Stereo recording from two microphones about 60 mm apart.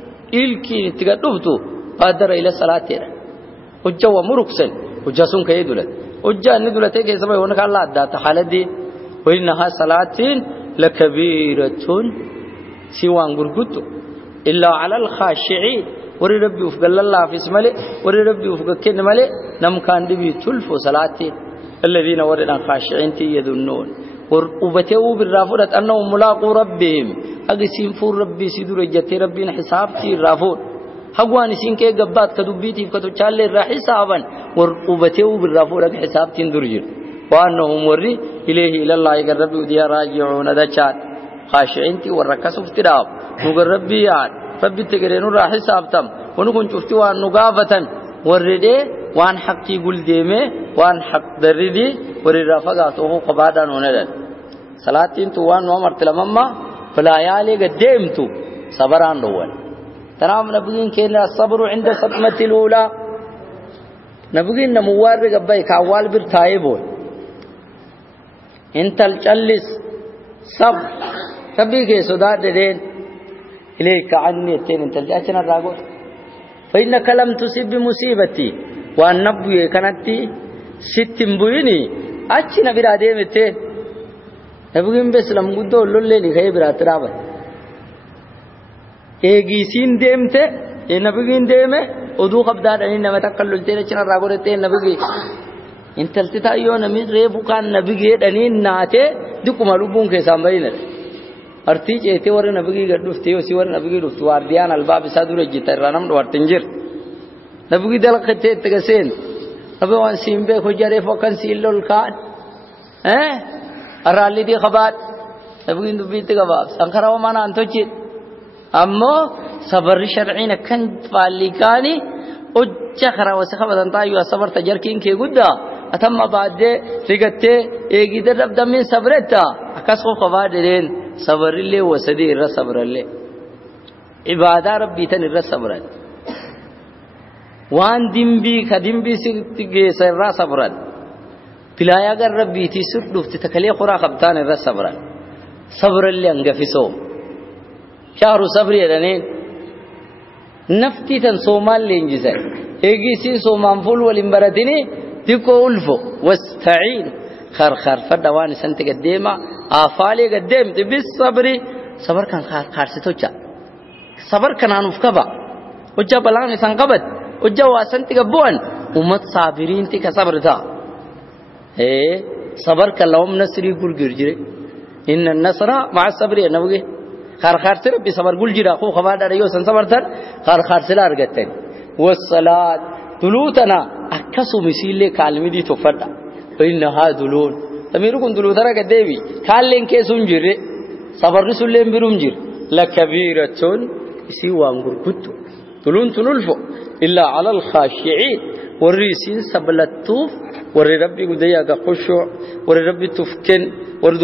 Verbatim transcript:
إلكي تقدوفتو قادر إلى صلاتنا وجوا مركسن وجاسون كيدولت وجا ندولة تيجي سبعة هناك الله دات حالدي وإنها صلاتين لكبيرة سوان غرقتو إلا على الخاشعين وربي وفق الله في اسمه وربي وفق كن ملء نم كان دبي تلف صلاتين الذين وردنا خاشعين يظنون وبتوا بالرافورة أنهم ملاقوا ربهم أقسم فور ربي سيدور جت ربنا حسابتي الرافور حقواني سينك جبات كدبيتي كتوشالي راحسابا وبتوا بالرافورة حسابتي درجل وأنهم وري إليه إلى الله يقرب وديا راجعون هذا شان خاشعين تي وركسوا في تراب نقرب يعني ربي تقرينه راحسابتم ونكون شفتوا نقافة ورده وان حقي قل ديمه وان حق دردي وررافقاته قبادا ونلل صلاتين توان ومرت لمما فلا يالي قدمتو صبران دول تنام نبغين كينا الصبر عند صدمة الأولى نبغين نموار قبائي كاوال برتايبون انت الجلس صبر ربي كي صدار دين إليك عني التين انت الجاشنا الراقود فإنك لم تصيب بمصيبتي وأن نبوي كانتي ست بويني أتشنا برادة متين نبغين بس لم قدو لولي لخي برات رابع إيجيسين ديمته نبغين ديمه ودو خبدار أني نما تكلل تين أتشنا الراقود التين نبغي انت التتايو نميز ريبو كان نبغي أني ناته دكوا ملوبون كيسام بينه أرتيج إتوار نبغي قدوفتيو سوار نبغي قدوفتوار ديان الباب سادور جيتر رانم دوار تنجر نبغي دلك خطة تكسين نبغي وان سيمبه خجارة فكان سيلول كان اه أرالي دي خبات نبغي نبغي تكباب سانخراو مانا أنتوجيت أمو صبر شرعين كن فالكاني أجخرا وسخبت أنتايو صبر تجركين كي قدا أتم بعد فيقته إيجي درب دمين صبرتا أكاسو خبات دين صبر الله وسدي الر صبر الله عبادة ربي تن الر صبر وان دين بي خدين بي سيجي سر صبر تلايا قر ربي تيسر دفت تكلي خرا خبتان الر صبر صبر الله انقفسو شهر صبر يدنين نفتي تن سومال لينجزا ايجي سين سومان فول والإمبراتيني تيكو ألفو واستعين خر خر فدواني سنت قديمة آفالي قديمة بالصبر صبر كان خار خارستو جا صبر كان عنف كبا وجا بلاني سنقبت وجا واسنت قبوان ومت صابرين تك صبر ذا إيه صبر كلام نصري قول جرجري إن النصر مع الصبر نبغي خار خارسر بصبر قول جرا خو خبر داريو سن صبر تر خار خارسلا أرجعتين والصلاة دلوتنا أكسو مسيلة كلمة دي تفرد فإنها دلون تميركم دلو ترى كديبي كالين كيسون جري صبر رسولين بيروم جر لكبيرة سوى غرقتو دلون تنلفو إلا على الخاشعين والرئيسين سبلتوف وري ربي قديا كخشوع وري ربي تفكن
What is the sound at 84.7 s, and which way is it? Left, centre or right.
A man's voice, centre.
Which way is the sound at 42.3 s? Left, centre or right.
Centre.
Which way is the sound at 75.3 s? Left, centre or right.
Centre.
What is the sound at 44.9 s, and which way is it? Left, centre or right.
A man's voice, left.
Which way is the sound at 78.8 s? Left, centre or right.
Centre.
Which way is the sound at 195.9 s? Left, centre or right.
Centre.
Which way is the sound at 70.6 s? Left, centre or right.
Centre.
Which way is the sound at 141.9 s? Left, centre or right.
Centre.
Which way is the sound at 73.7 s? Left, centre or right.
Left.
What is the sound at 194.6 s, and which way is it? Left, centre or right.
A man's voice, left.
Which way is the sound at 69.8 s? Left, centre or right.
Centre.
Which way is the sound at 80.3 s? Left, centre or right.
Centre.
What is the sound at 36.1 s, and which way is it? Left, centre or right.
A man's voice, left.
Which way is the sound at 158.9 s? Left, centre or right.
Centre.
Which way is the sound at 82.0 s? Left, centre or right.
Centre.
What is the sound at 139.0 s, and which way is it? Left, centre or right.
A man's voice, left.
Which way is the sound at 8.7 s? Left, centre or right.
Centre.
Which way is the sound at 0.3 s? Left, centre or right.
Centre.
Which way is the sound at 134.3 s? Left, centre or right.
Centre.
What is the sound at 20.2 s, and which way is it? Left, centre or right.
A man's voice, left.